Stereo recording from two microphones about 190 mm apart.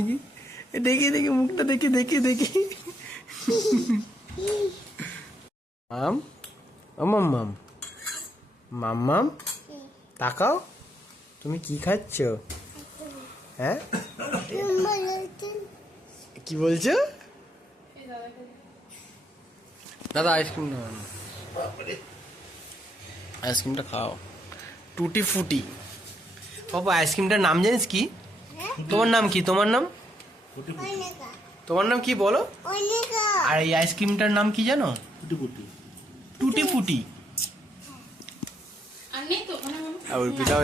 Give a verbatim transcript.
দেখি দেখি মুখটা দেখি দেখি দেখি মাম ও মাম্মাম মাম্মাম তাকাও তুমি কি খাচ্ছ হ্যাঁ কি বলছো দাদা আইসক্রিম নাও আইসক্রিমটা খাও টুটি ফুটি বাবা আইসক্রিমটার নাম জানিস কি তোমার নাম কি তোমার নাম তোমার নাম কি বলো আর এই আইসক্রিমটার নাম কি জানো টুটি ফুটি টুটি ফুটি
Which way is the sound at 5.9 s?
Centre (ahead or behind).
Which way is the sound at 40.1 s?
Centre (ahead or behind).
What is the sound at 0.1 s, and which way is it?
Speech, 15° left (ahead or behind).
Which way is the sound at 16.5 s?
Centre (ahead or behind).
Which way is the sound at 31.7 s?
Centre (ahead or behind).